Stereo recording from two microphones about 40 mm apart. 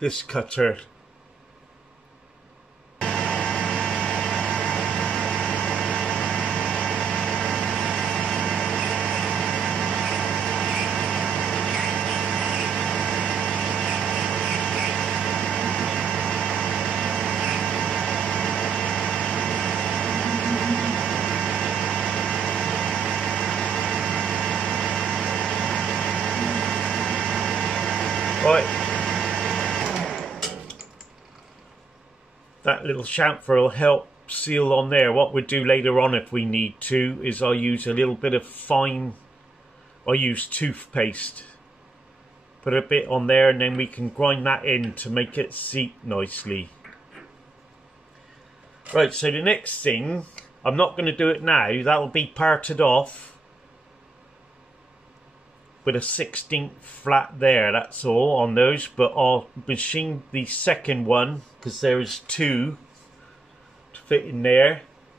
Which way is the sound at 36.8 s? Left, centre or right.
Left.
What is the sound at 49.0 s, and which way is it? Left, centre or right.
Speech, left.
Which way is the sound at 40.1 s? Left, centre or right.
Left.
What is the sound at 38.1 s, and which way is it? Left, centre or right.
Speech, left.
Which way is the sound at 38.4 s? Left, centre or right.
Left.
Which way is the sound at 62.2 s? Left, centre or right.
Left.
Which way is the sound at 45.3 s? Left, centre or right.
Left.